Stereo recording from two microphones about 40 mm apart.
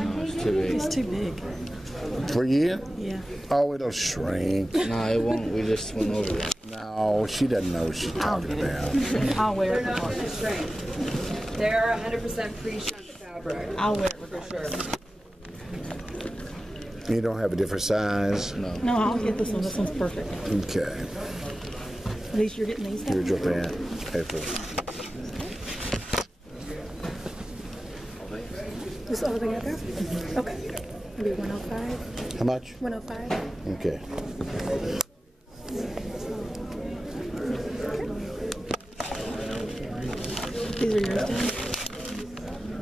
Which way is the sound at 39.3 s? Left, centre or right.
Centre.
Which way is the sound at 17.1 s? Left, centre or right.
Centre.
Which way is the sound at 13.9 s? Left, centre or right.
Centre.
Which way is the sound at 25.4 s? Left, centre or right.
Centre.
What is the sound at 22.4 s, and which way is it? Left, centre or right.
Speech, centre.